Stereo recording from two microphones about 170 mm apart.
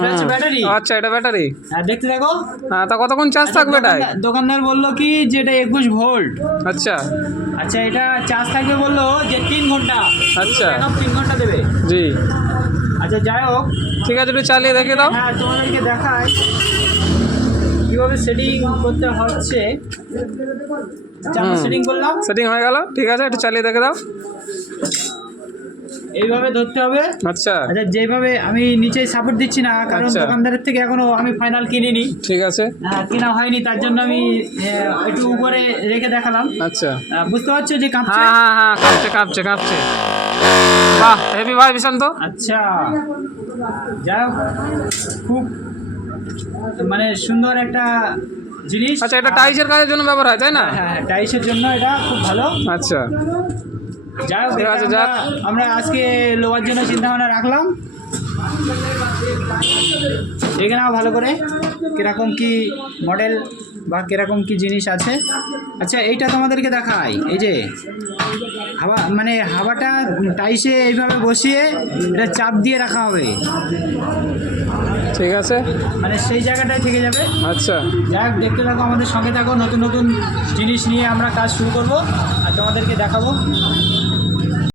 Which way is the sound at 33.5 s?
40° left (ahead or behind).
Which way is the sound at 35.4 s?
35° left (ahead or behind).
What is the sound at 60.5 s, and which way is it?
A man's voice, 45° left (ahead or behind).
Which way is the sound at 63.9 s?
70° left (ahead or behind).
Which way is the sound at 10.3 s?
25° left (ahead or behind).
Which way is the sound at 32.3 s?
25° left (ahead or behind).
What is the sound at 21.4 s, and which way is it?
A woman's voice, 25° left (ahead or behind).